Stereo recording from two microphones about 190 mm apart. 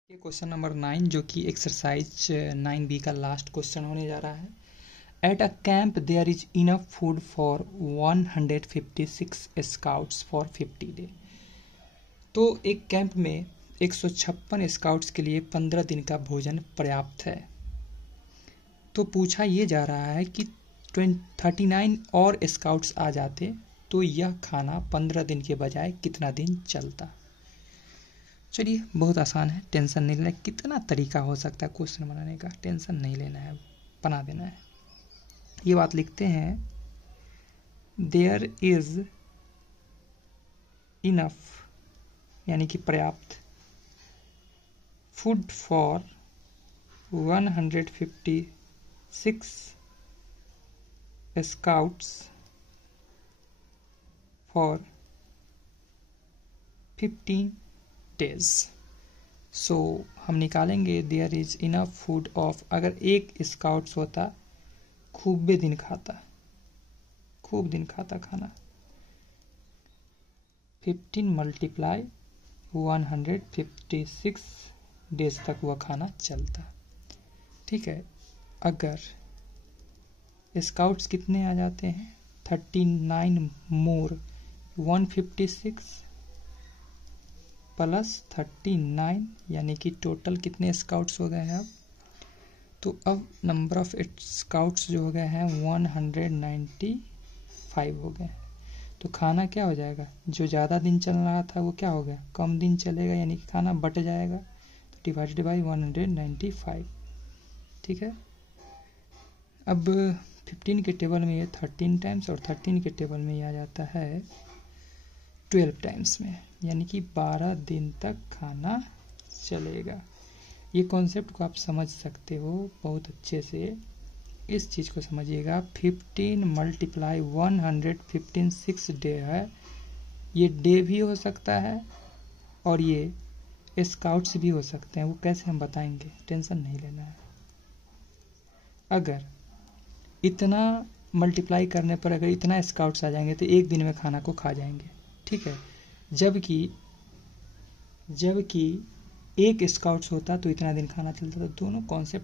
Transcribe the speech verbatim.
Question number nine जो कि exercise nine B का लास्ट क्वेश्चन होने जा रहा है। At a camp there is enough food for one hundred fifty six scouts for fifty day. तो एक कैंप में एक सौ छप्पन स्काउट्स के लिए पंद्रह दिन का भोजन पर्याप्त है। तो पूछा ये जा रहा है कि थर्टी नाइन और स्काउट्स आ जाते तो यह खाना पंद्रह दिन के बजाय कितना दिन चलता। चलिए बहुत आसान है, टेंशन नहीं लेना। कितना तरीका हो सकता है क्वेश्चन बनाने का, टेंशन नहीं लेना है, बना देना है। ये बात लिखते हैं, देयर इज इनफ यानी कि पर्याप्त food for one hundred fifty six scouts for fifteen days. सो हम निकालेंगे there is enough food of, अगर एक स्काउट्स होता खूब दिन खाता, खूब दिन खाता खाना, fifteen multiply one hundred fifty six days तक वह खाना चलता। ठीक है, अगर स्काउट्स कितने आ जाते हैं, thirty nine more one fifty six plus thirty nine यानी कि टोटल कितने स्काउट्स हो गए हैं अब। तो अब नंबर ऑफ स्काउट्स जो हो गए हैं वन हंड्रेड नाइन्टी फाइव हो गए। तो खाना क्या हो जाएगा, जो ज़्यादा दिन चल रहा था वो क्या हो गया, कम दिन चलेगा, यानी कि खाना बट जाएगा। तो divided by one hundred ninety five. ठीक है, अब फिफ्टीन के टेबल में ये थर्टीन टाइम्स और थर्टीन के टेबल में ये आ जाता है ट्वेल्व टाइम्स में, यानी कि बारह दिन तक खाना चलेगा। ये कॉन्सेप्ट को आप समझ सकते हो बहुत अच्छे से, इस चीज़ को समझिएगा। Fifteen multiply one hundred fifteen six day है, ये डे भी हो सकता है और ये स्काउट्स भी हो सकते हैं। वो कैसे हम बताएंगे, टेंशन नहीं लेना है। अगर इतना मल्टीप्लाई करने पर अगर इतना स्काउट्स आ जाएंगे तो एक दिन में खाना को खा जाएंगे। ठीक है, जबकि जबकि एक स्काउट्स होता तो इतना दिन खाना चलता। तो दोनों कॉन्सेप्ट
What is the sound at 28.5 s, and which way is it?
Speech, 60° left (ahead or behind).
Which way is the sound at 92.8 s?
50° left (ahead or behind).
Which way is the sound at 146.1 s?
35° left (ahead or behind).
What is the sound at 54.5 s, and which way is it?
Speech, 35° left (ahead or behind).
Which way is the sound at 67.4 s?
35° left (ahead or behind).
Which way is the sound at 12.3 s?
35° left (ahead or behind).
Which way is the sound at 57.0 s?
40° left (ahead or behind).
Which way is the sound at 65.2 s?
40° left (ahead or behind).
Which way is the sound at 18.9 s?
50° left (ahead or behind).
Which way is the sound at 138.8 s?
35° left (ahead or behind).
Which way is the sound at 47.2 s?
40° left (ahead or behind).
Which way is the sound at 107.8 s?
40° left (ahead or behind).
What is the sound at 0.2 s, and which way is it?
Speech, 40° left (ahead or behind).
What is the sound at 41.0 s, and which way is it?
Speech, 45° left (ahead or behind).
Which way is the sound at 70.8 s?
30° left (ahead or behind).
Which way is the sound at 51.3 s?
40° left (ahead or behind).